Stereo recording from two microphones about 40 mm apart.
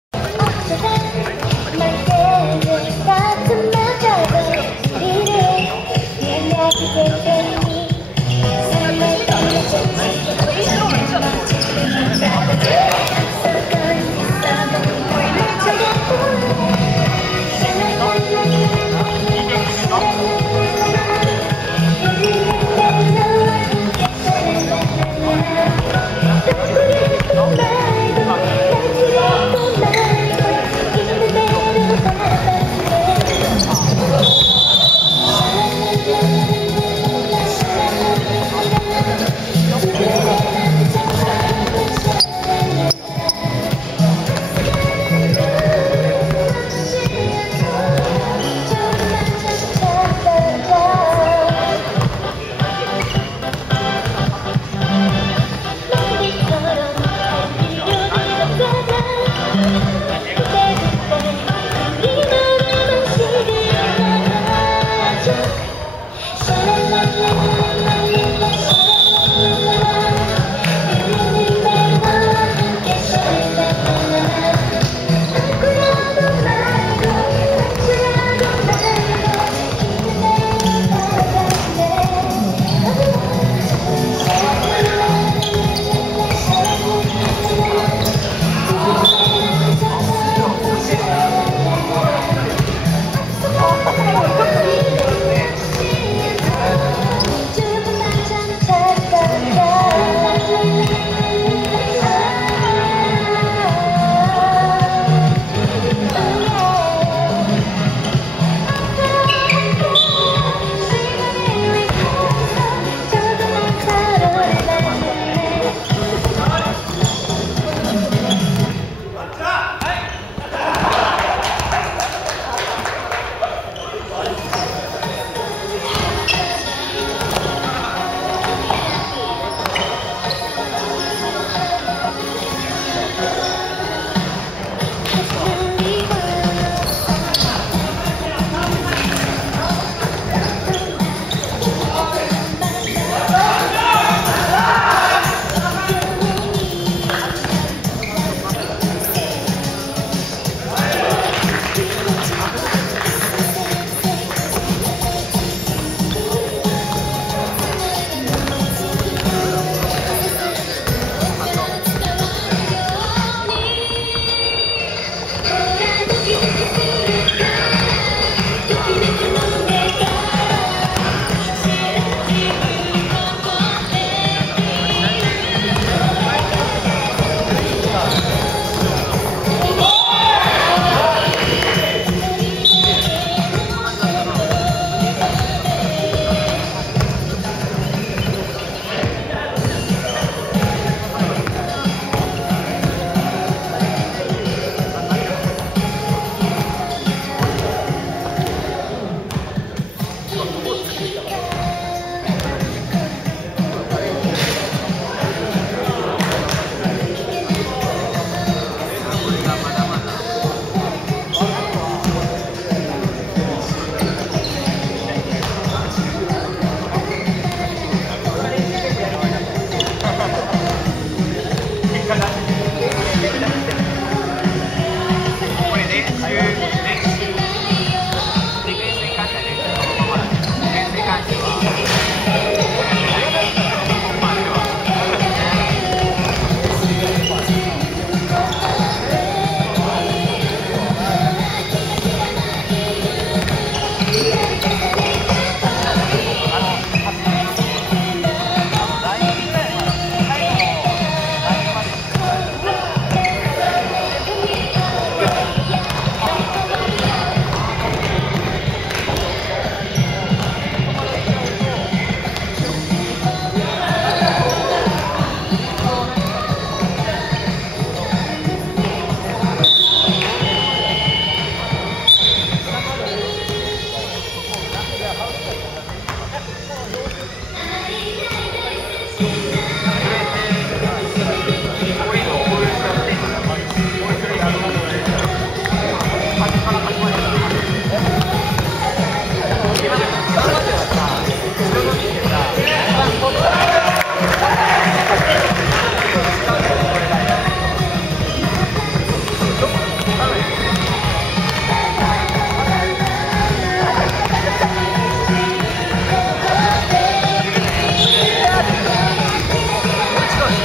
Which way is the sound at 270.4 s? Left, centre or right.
Centre.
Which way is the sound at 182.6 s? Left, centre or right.
Left.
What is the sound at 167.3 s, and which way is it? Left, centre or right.
Music, left.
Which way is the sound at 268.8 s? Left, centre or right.
Centre.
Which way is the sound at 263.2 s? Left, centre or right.
Centre.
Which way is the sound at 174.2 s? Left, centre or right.
Left.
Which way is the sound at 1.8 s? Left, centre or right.
Left.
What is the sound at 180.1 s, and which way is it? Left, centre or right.
Basketball bounce, centre.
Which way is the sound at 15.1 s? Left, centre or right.
Left.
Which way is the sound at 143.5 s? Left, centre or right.
Centre.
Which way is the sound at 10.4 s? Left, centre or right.
Left.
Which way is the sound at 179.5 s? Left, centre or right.
Centre.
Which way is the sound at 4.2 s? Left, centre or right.
Centre.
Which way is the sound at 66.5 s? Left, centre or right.
Left.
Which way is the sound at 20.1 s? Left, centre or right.
Left.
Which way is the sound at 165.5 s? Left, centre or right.
Left.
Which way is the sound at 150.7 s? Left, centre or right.
Centre.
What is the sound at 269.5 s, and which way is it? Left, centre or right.
Basketball bounce, centre.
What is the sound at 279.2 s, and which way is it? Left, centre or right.
Music, centre.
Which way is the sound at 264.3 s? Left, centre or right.
Centre.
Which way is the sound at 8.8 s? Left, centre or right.
Left.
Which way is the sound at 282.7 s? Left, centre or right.
Centre.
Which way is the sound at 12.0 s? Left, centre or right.
Left.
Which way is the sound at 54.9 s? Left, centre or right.
Left.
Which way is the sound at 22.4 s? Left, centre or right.
Left.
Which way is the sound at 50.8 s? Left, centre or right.
Left.